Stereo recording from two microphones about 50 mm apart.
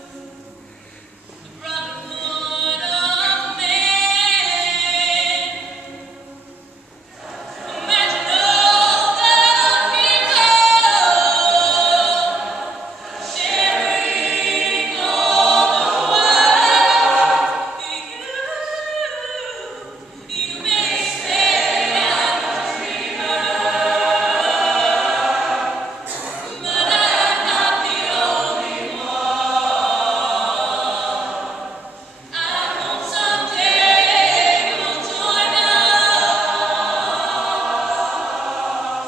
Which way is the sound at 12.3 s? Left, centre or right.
Centre.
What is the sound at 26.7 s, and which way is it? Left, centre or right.
Choir, centre.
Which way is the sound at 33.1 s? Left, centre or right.
Centre.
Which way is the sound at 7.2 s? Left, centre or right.
Centre.